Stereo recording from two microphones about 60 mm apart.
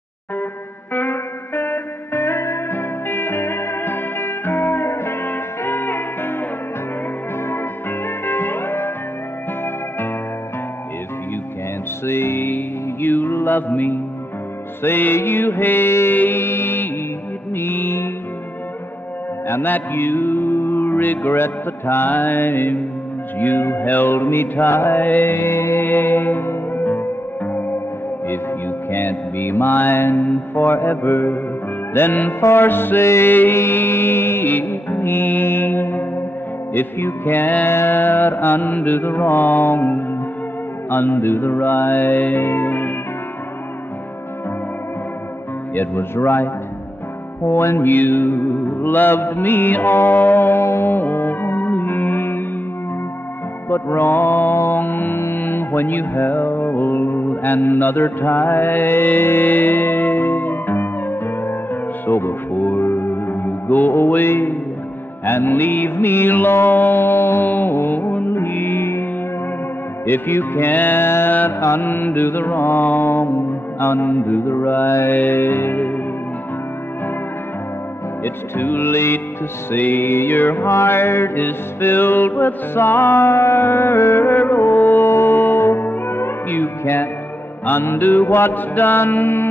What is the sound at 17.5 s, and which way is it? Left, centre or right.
Music, left.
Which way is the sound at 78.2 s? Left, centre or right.
Left.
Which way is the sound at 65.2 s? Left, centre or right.
Left.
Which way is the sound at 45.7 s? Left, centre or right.
Left.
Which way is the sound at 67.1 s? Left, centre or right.
Left.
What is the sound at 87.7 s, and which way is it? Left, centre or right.
Mantra, left.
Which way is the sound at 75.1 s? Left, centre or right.
Left.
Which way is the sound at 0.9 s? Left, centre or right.
Left.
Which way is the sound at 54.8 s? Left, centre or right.
Left.